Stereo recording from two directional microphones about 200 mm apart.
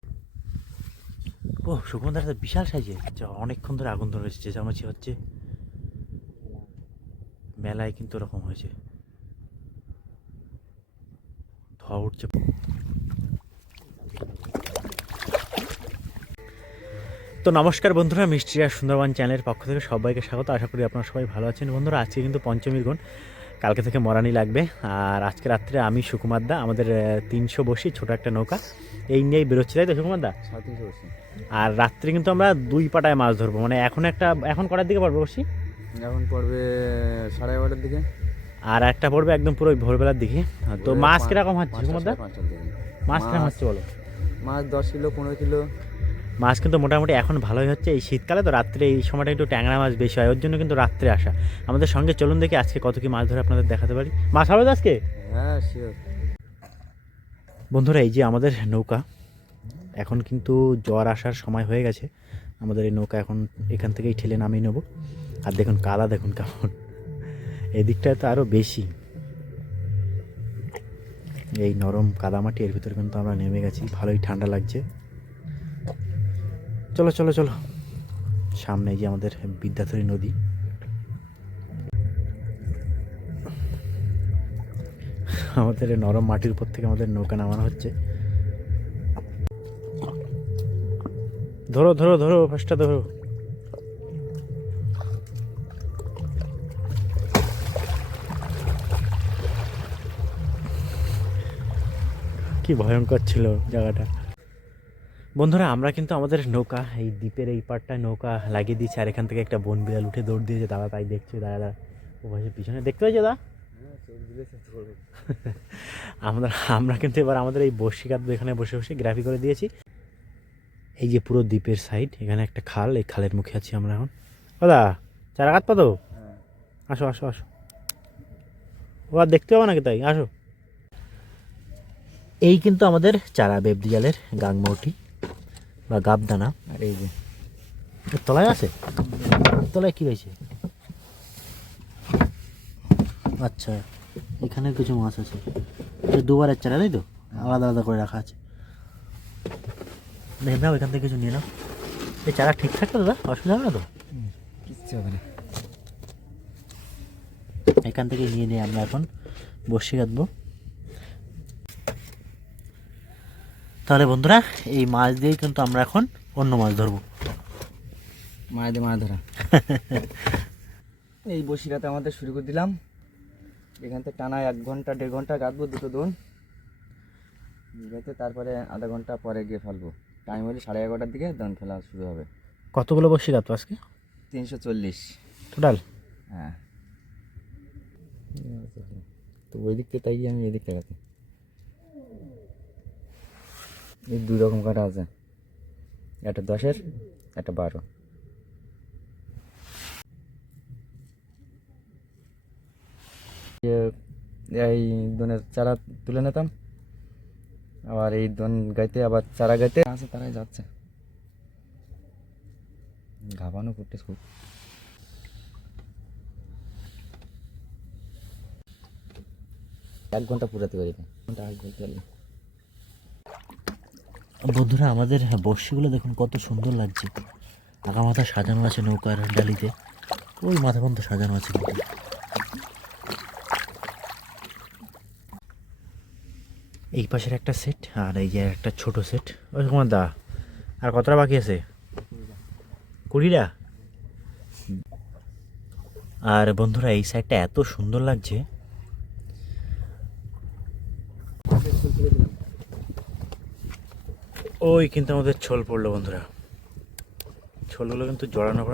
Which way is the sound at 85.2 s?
5° right (ahead or behind).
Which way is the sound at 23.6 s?
Centre (ahead or behind).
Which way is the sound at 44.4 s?
20° left (ahead or behind).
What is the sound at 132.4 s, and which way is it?
Speech, 5° left (ahead or behind).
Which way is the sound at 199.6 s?
5° right (ahead or behind).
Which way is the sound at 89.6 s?
30° right (ahead or behind).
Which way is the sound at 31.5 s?
Centre (ahead or behind).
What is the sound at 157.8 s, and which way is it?
Speech, centre (ahead or behind).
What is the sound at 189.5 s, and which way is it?
Speech, 25° right (ahead or behind).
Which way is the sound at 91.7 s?
5° right (ahead or behind).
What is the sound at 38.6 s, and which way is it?
Speech, centre (ahead or behind).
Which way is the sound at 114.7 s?
15° left (ahead or behind).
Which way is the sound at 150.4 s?
10° right (ahead or behind).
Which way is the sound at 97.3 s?
15° left (ahead or behind).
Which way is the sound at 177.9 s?
5° left (ahead or behind).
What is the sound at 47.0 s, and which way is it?
Speech, centre (ahead or behind).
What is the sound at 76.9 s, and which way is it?
Speech, centre (ahead or behind).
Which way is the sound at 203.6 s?
10° right (ahead or behind).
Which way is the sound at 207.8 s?
10° right (ahead or behind).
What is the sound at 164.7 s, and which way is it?
Speech, centre (ahead or behind).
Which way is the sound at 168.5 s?
50° left (ahead or behind).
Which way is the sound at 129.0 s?
5° right (ahead or behind).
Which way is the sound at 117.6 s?
Centre (ahead or behind).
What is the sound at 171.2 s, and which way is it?
Speech, 5° left (ahead or behind).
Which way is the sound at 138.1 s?
5° left (ahead or behind).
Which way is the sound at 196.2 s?
10° right (ahead or behind).